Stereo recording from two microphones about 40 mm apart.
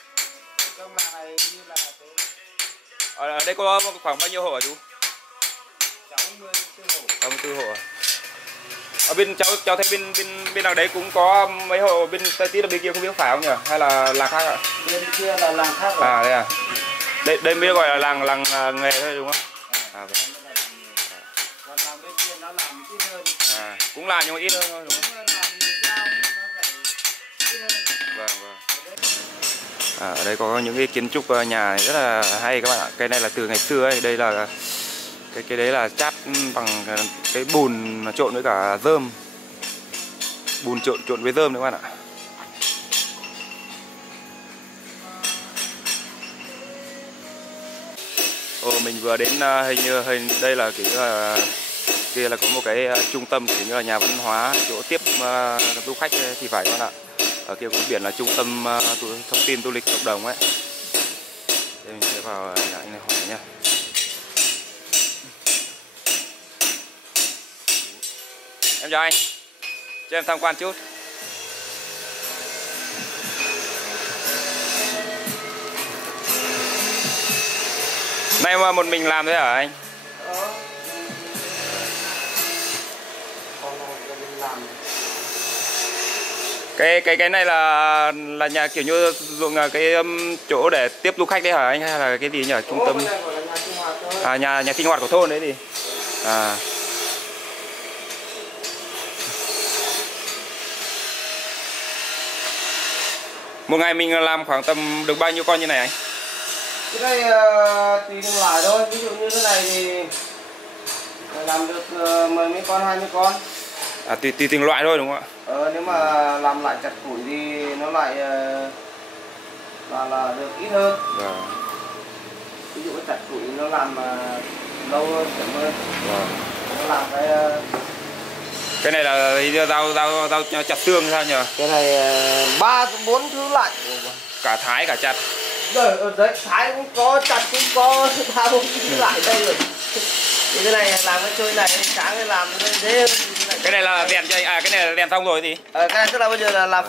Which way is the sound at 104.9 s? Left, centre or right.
Centre.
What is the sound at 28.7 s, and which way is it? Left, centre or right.
Music, centre.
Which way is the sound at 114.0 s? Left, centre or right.
Centre.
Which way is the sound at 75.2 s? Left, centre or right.
Centre.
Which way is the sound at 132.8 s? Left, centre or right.
Centre.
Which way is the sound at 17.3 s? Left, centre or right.
Centre.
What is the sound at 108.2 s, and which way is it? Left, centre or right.
Speech, centre.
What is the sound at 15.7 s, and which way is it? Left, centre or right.
Speech, centre.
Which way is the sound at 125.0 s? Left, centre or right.
Centre.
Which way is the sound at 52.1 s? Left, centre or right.
Centre.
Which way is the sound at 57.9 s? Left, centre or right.
Centre.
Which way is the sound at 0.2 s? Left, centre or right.
Centre.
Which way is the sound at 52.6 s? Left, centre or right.
Centre.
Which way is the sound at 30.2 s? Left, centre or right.
Centre.